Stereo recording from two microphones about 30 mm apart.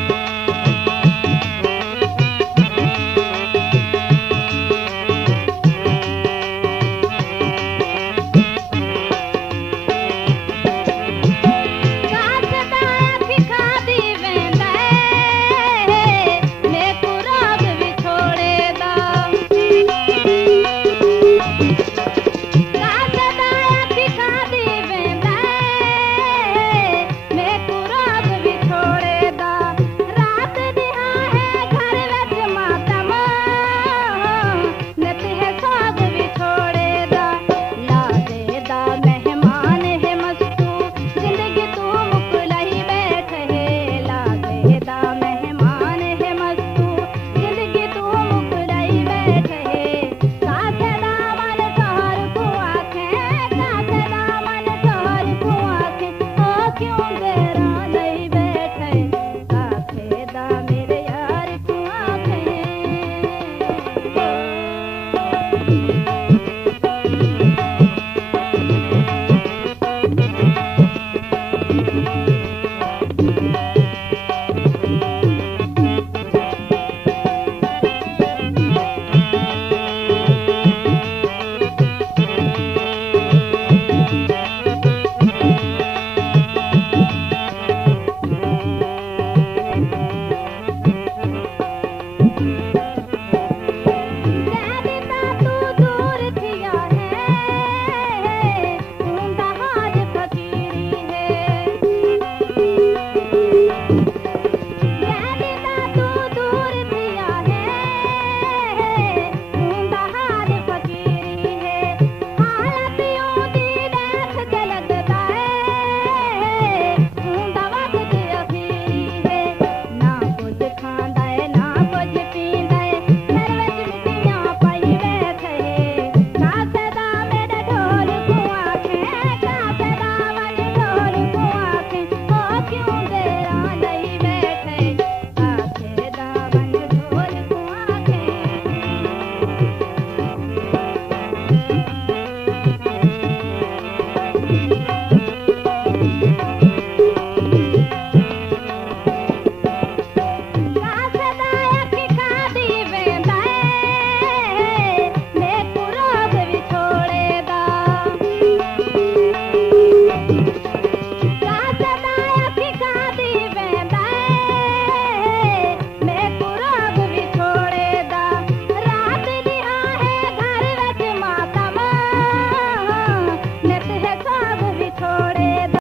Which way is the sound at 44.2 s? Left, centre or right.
Centre.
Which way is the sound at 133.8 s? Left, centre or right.
Right.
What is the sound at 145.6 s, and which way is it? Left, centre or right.
Music, right.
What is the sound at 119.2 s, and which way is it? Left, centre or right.
Music, right.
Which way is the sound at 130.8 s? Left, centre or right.
Right.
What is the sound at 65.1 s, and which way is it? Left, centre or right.
Tabla, centre.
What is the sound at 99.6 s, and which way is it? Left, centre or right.
Music, right.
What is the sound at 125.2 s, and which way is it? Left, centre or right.
Music, right.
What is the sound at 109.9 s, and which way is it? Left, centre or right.
Music, right.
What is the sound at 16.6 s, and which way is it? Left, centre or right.
Music, right.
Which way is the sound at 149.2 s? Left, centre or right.
Right.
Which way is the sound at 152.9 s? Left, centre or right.
Right.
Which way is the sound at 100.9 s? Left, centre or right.
Right.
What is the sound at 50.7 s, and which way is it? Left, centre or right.
Music, centre.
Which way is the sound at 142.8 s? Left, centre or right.
Right.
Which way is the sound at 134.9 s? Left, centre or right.
Right.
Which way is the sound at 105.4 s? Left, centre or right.
Right.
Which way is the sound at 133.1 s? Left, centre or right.
Right.